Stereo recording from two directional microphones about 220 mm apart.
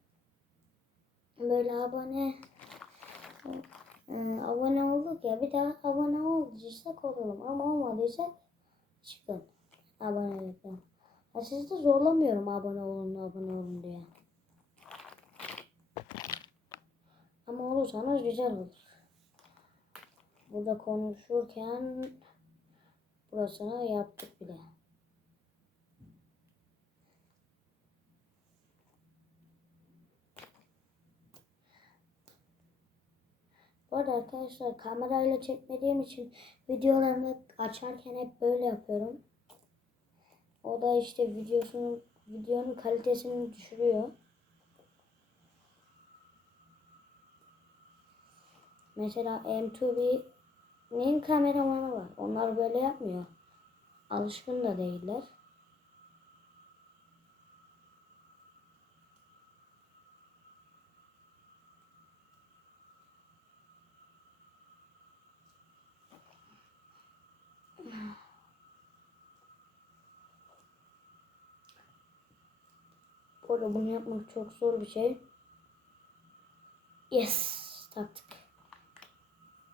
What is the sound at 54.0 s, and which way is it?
A woman's voice, 25° right (ahead or behind).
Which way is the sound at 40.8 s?
20° right (ahead or behind).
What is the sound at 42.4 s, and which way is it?
A woman's voice, 20° right (ahead or behind).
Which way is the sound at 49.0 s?
20° right (ahead or behind).